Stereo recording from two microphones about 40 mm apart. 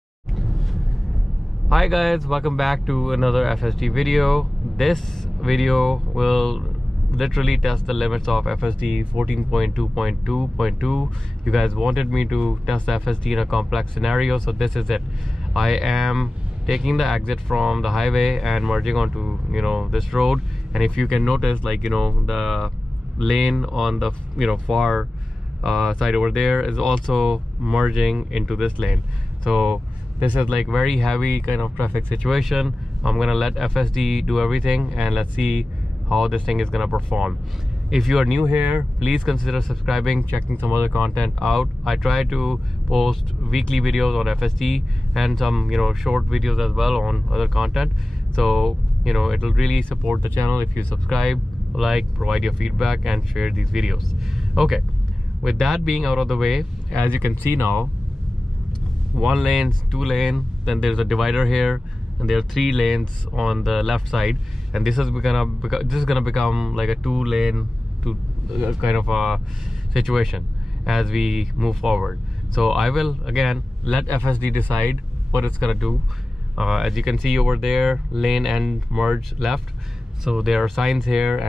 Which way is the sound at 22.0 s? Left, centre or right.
Centre.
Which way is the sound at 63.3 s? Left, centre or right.
Centre.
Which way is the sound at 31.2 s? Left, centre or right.
Left.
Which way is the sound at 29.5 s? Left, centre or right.
Centre.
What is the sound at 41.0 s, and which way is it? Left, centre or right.
Speech, left.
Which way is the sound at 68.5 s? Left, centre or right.
Right.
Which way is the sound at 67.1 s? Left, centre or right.
Centre.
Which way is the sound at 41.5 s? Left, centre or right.
Centre.